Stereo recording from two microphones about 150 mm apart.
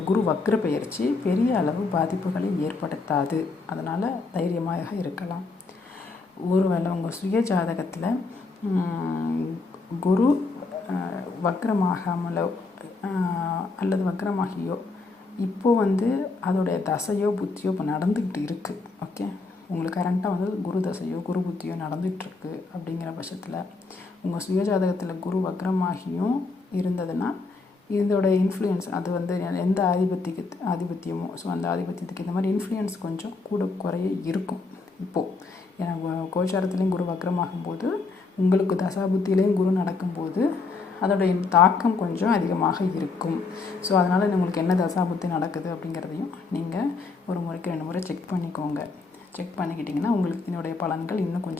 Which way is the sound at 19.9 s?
15° left (ahead or behind).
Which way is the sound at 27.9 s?
20° left (ahead or behind).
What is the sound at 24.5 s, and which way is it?
Speech, 20° left (ahead or behind).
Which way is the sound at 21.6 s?
15° left (ahead or behind).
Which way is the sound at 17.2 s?
10° left (ahead or behind).